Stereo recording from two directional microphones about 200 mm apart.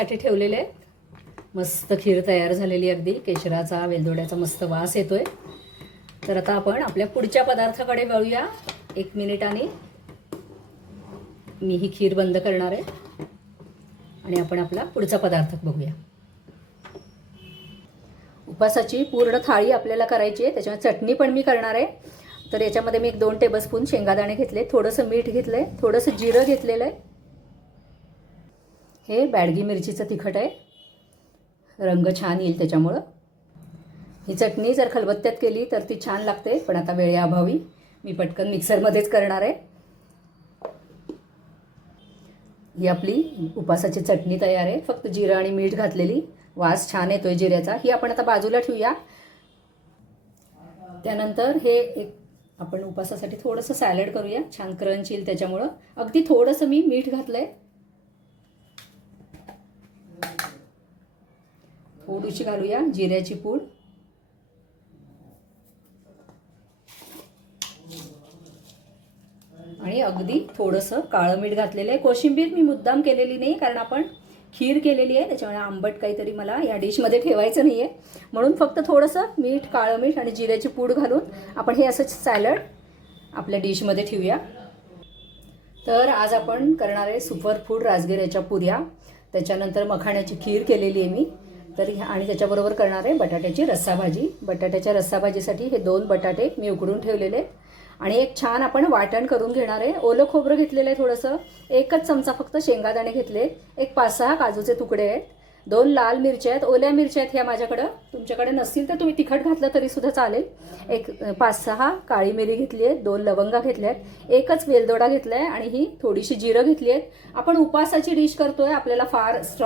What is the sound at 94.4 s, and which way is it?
A woman's voice, 20° right (ahead or behind).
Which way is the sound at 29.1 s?
20° right (ahead or behind).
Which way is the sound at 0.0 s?
35° right (ahead or behind).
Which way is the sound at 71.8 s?
35° right (ahead or behind).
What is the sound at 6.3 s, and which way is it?
A woman's voice, 40° right (ahead or behind).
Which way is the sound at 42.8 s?
15° right (ahead or behind).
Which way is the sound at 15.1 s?
40° right (ahead or behind).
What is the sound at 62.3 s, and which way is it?
Speech, 45° right (ahead or behind).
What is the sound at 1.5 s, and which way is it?
A woman's voice, 35° right (ahead or behind).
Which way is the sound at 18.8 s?
15° right (ahead or behind).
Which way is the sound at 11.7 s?
35° right (ahead or behind).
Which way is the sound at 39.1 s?
15° right (ahead or behind).